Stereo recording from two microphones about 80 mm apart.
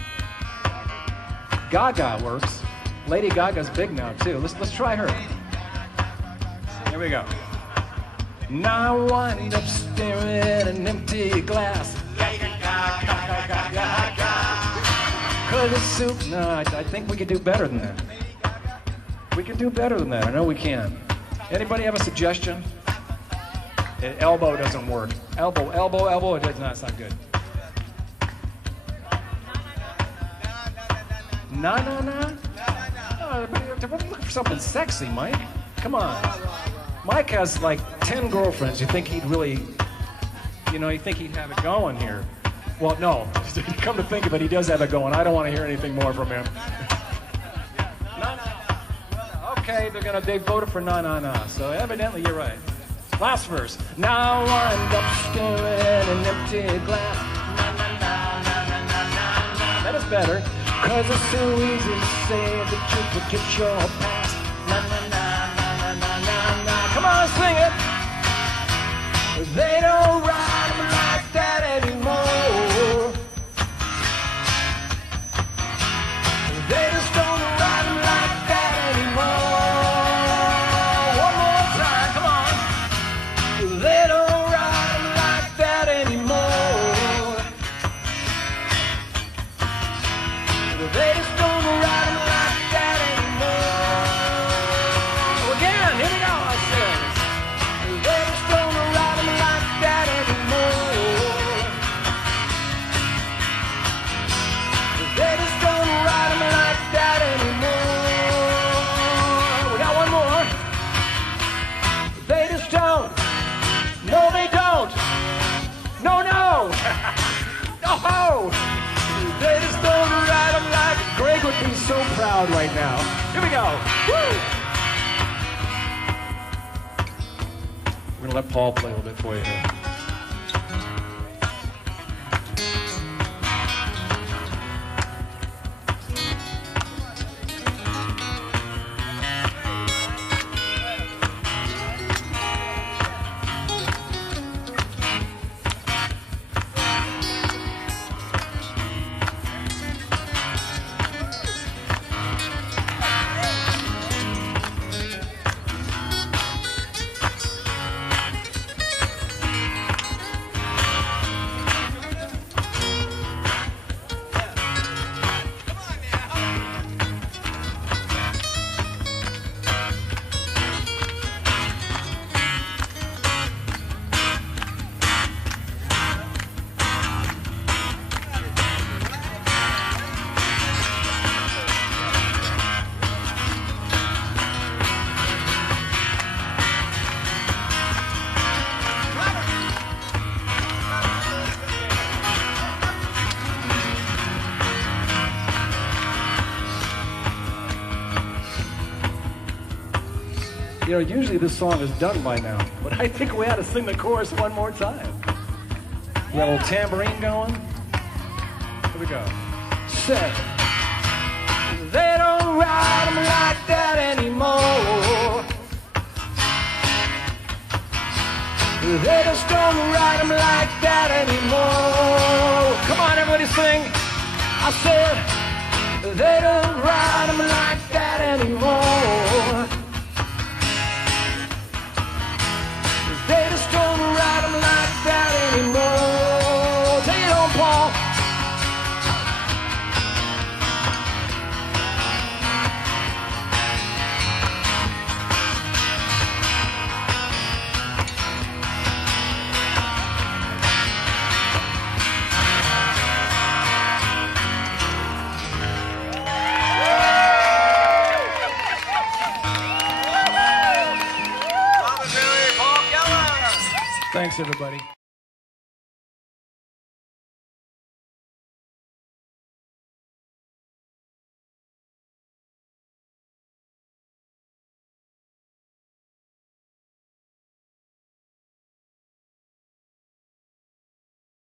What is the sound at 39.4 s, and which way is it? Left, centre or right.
Music, centre.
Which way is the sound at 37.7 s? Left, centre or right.
Centre.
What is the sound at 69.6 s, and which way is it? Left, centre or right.
Speech, centre.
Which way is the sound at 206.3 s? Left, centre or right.
Left.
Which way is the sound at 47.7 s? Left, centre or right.
Centre.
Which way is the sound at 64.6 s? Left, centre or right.
Centre.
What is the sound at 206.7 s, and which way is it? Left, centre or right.
Speech, centre.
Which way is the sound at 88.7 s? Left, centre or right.
Centre.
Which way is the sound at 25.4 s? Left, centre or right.
Centre.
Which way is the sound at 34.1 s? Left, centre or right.
Centre.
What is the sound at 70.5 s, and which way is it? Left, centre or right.
Music, centre.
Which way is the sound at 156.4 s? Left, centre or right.
Centre.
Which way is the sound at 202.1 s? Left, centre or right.
Centre.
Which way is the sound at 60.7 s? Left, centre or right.
Centre.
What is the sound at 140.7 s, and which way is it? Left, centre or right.
Music, centre.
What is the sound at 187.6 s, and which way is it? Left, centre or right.
Music, centre.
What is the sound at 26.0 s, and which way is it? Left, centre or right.
Speech, centre.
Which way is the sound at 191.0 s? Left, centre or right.
Centre.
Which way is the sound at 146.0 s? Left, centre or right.
Centre.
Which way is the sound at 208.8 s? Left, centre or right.
Centre.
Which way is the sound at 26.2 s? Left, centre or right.
Centre.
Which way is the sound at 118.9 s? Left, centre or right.
Centre.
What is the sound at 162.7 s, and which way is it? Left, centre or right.
Music, centre.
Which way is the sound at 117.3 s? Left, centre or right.
Centre.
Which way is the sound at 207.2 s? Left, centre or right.
Centre.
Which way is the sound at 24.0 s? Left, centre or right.
Centre.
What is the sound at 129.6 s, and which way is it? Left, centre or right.
Music, centre.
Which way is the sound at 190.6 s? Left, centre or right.
Centre.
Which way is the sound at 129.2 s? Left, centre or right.
Centre.